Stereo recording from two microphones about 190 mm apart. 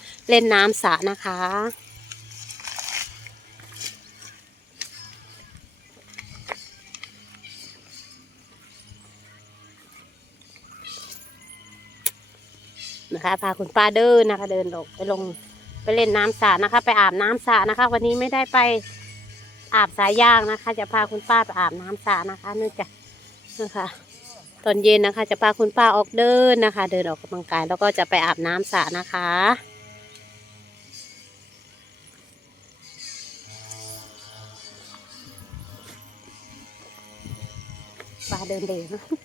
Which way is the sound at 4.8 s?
10° right (ahead or behind).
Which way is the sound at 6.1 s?
10° right (ahead or behind).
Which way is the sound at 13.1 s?
Centre (ahead or behind).